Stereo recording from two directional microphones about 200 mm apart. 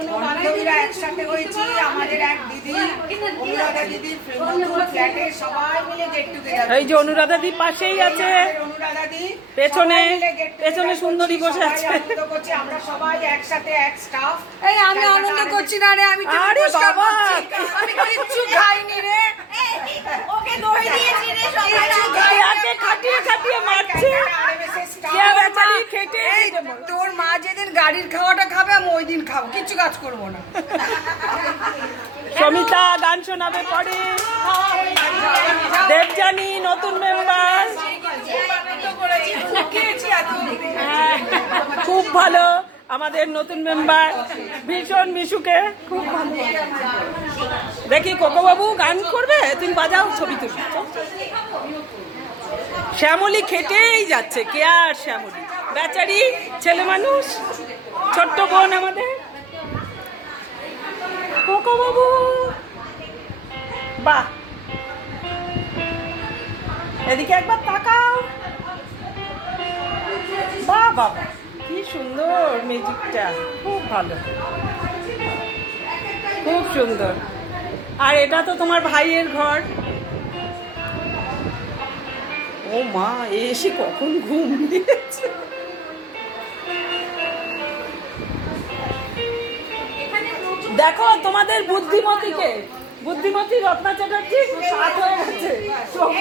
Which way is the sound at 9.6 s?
5° left (ahead or behind).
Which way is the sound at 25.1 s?
10° left (ahead or behind).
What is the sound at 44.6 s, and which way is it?
Speech, 10° left (ahead or behind).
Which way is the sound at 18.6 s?
15° left (ahead or behind).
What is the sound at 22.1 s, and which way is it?
Chatter, 10° left (ahead or behind).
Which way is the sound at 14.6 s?
20° left (ahead or behind).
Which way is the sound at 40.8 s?
10° left (ahead or behind).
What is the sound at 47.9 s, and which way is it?
A woman's voice, 5° left (ahead or behind).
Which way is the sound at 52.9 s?
5° left (ahead or behind).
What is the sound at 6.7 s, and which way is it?
A woman's voice, 5° left (ahead or behind).